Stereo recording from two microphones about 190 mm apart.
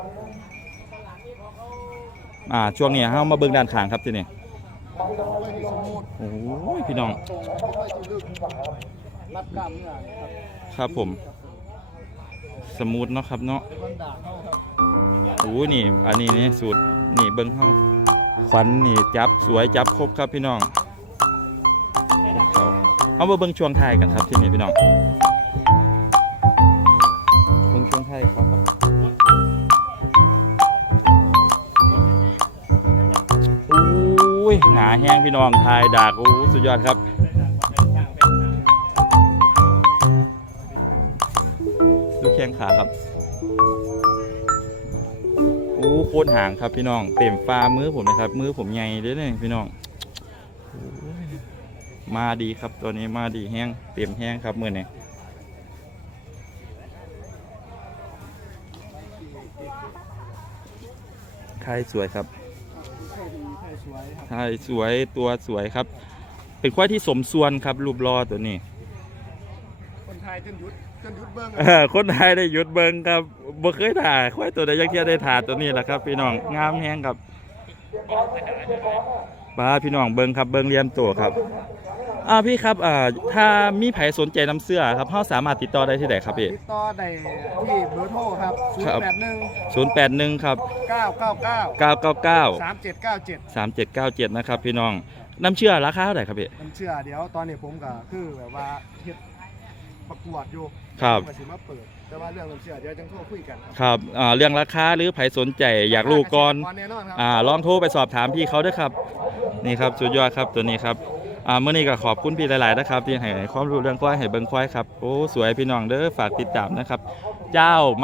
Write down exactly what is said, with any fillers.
อ่าช่วงนี้เฮามาเบิ่งด้านข้างครับทีนี้โอ้ยพี่น้องครับผมสมูทเนาะครับเนาะโอ้ยนี่อันนี้นี่สูตรนี่เบิ่งเฮาขวัญนี่จับสวยจับครบครับพี่น้องเขาเอามาเบิ่งช่วงท้ายกันครับทีนี้พี่น้องเบิ่งช่วงท้ายเขาครับโอ้ยหนาแห้งพี่น้องทายดากโอ้สุดยอดครับดูแข้งขาครับโอ้โคตรห่างครับพี่น้องเต็มฟ้ามือผมนะครับมือผมใหญ่เลยเนี่ยพี่น้องมาดีครับตัวนี้มาดีแห้งเต็มแห้งครับมือเนี่ยไข่สวยครับไข่สวยตัวสวยครับเป็นควายที่สมส่วนครับรูปรอตัวนี้คนไทยจนยุดจนยุดเบิ้งเออคนไทยได้ยุดเบิ้งครับบ่เคยถ่ายควายตัวใดยังเที่ยวได้ถ่ายตัวนี้แหละครับพี่น้องงามแห้งครับป้าพี่น้องเบิ้งครับเบิ้งเลี้ยมตัวครับอ่าพี่ครับอ่าถ้ามีใครสนใจน้ำเสื้อครับเขาสามารถติดต่อได้ที่ไหนครับพี่ติดต่อได้ที่เบอร์โทรครับศูนย์แปดหนึ่ง ศูนย์แปดหนึ่งครับเก้าเก้าเก้า เก้าเก้าเก้า สามเจ็ดเก้าเจ็ด สามเจ็ดเก้าเจ็ดนะครับพี่น้องน้ำเชื่อราคาเท่าไหร่ครับพี่น้ำเชื่อเดี๋ยวตอนนี้ผมก็คือแบบว่าเฮ็ดประกวดอยู่ครับมาสิมาเปิดแต่ว่าเรื่องน้ำเชื่อเดี๋ยวจังโทรคุยกันครับอ่าเรื่องราคาหรือใครสนใจอยากรู้ก่อนอ่าลองโทรไปสอบถามพี่เขาด้วยครับนี่ครับสุดยอดครับตัวนี้ครับอ่าเมื่อนี้ก็ขอบคุณพี่หลายๆนะครับที่ให้ความรู้เรื่องควายให้เบิ่งควายครับโอ้สวยพี่น้องเด้อฝากติดตามนะครับเจ้า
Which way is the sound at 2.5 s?
10° left (ahead or behind).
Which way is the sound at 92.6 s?
15° left (ahead or behind).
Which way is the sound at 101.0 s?
5° left (ahead or behind).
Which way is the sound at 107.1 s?
5° left (ahead or behind).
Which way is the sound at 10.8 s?
Centre (ahead or behind).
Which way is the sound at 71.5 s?
15° left (ahead or behind).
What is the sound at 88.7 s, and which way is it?
Speech, centre (ahead or behind).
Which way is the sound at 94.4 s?
5° left (ahead or behind).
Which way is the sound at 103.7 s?
10° left (ahead or behind).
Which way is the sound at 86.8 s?
15° left (ahead or behind).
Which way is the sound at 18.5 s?
10° right (ahead or behind).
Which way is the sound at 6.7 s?
5° left (ahead or behind).